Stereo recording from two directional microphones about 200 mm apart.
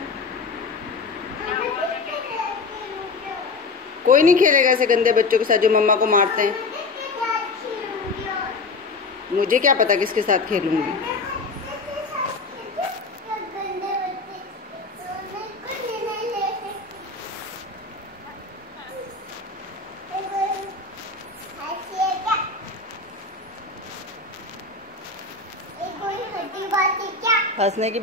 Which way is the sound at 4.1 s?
45° right (ahead or behind).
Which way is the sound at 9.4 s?
45° right (ahead or behind).